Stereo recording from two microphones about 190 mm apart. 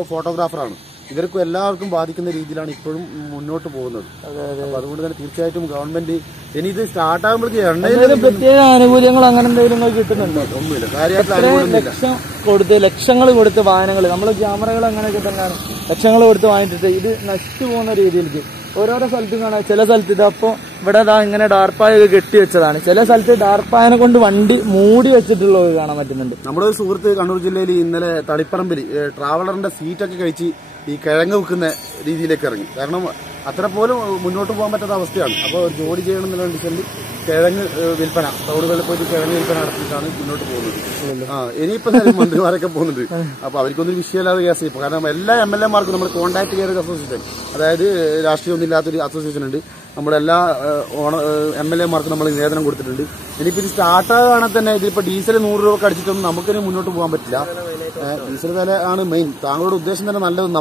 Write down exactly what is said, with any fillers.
ഫോട്ടോഗ്രാഫറാണ്. ഇവർക്കും എല്ലാവർക്കും ബാധിക്കുന്ന രീതിയിലാണ് ഇപ്പോഴും മുന്നോട്ട് പോകുന്നത്. അതുകൊണ്ട് തന്നെ തീർച്ചയായിട്ടും ഗവൺമെന്റ് ഇനി ഇത് സ്റ്റാർട്ട് ആകുമ്പോഴേക്ക് എണ്ണയിൽ പ്രത്യേക ആനുകൂല്യങ്ങൾ അങ്ങനെ എന്തെങ്കിലും കിട്ടുന്നുണ്ടോ? ഒന്നുമില്ല, കാര്യമായിട്ട് ലക്ഷം കൊടുത്ത് ലക്ഷങ്ങൾ കൊടുത്ത് വാഹനങ്ങൾ നമ്മൾ ക്യാമറകൾ അങ്ങനെയൊക്കെ തന്നെയാണ് ലക്ഷങ്ങൾ കൊടുത്ത് വാങ്ങിച്ചിട്ട് ഇത് നശിച്ചു പോകുന്ന രീതിയിലേക്ക് ഓരോരോ സ്ഥലത്തും കാണാം. ചില സ്ഥലത്ത് ഇതപ്പോൾ ഇവിടെ ഇതാ ഇങ്ങനെ ഡാർപ്പായൊക്കെ കെട്ടി വെച്ചതാണ്. ചില സ്ഥലത്ത് ഡാർപ്പായനെ കൊണ്ട് വണ്ടി മൂടി വെച്ചിട്ടുള്ളത് കാണാൻ പറ്റുന്നുണ്ട്. നമ്മുടെ ഒരു സുഹൃത്ത് കണ്ണൂർ ജില്ലയിൽ ഇന്നലെ തളിപ്പറമ്പിൽ ട്രാവലറിന്റെ സീറ്റൊക്കെ കഴിച്ച് ഈ കിഴങ്ങ് വെക്കുന്ന രീതിയിലേക്ക് ഇറങ്ങി. കാരണം അത്ര പോലും മുന്നോട്ട് പോകാൻ പറ്റാത്ത അവസ്ഥയാണ്. അപ്പോൾ ജോലി ചെയ്യണമെന്നുള്ള ഡിസൈനിൽ കിഴങ്ങ് വിൽപ്പന ടൗണുകളിൽ പോയിട്ട് കിഴങ്ങ് വിൽപ്പന നടത്തിയിട്ടാണ് മുന്നോട്ട് പോകുന്നത്. ആ ഇനിയിപ്പോ മന്ത്രിമാരൊക്കെ പോകുന്നുണ്ട്. അപ്പൊ അവർക്കൊന്നും വിഷയമില്ലാതെ കേസ് ഇപ്പോൾ കാരണം എല്ലാ എം എൽ എമാർക്കും നമ്മൾ കോൺടാക്ട് കെയർ അസോസിയേഷൻ, അതായത് രാഷ്ട്രീയമൊന്നും ഇല്ലാത്തൊരു അസോസിയേഷൻ ഉണ്ട്. നമ്മുടെ എല്ലാ ഓണ എം എൽ എമാർക്കും നമ്മൾ നിവേദനം കൊടുത്തിട്ടുണ്ട്. ഇനിയിപ്പോൾ ഇത് സ്റ്റാർട്ടാകുകയാണെങ്കിൽ തന്നെ ഇതിപ്പോൾ ഡീസൽ നൂറ് രൂപ അടിച്ചിട്ടൊന്നും നമുക്കിനി മുന്നോട്ട് പോകാൻ പറ്റില്ല. ഡീസൽ വില ആണ് മെയിൻ. താങ്കളുടെ ഉദ്ദേശം തന്നെ നല്ലത്.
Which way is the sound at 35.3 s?
45° right (ahead or behind).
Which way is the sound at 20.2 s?
10° right (ahead or behind).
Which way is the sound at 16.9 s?
50° right (ahead or behind).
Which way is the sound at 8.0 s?
20° right (ahead or behind).